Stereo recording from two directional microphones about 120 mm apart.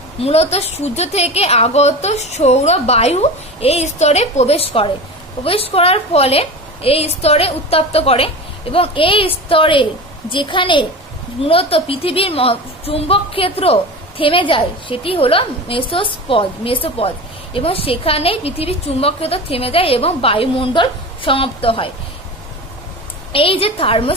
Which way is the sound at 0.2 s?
60° left (ahead or behind).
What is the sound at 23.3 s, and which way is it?
A woman's voice, 50° left (ahead or behind).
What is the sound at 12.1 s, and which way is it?
A woman's voice, 50° left (ahead or behind).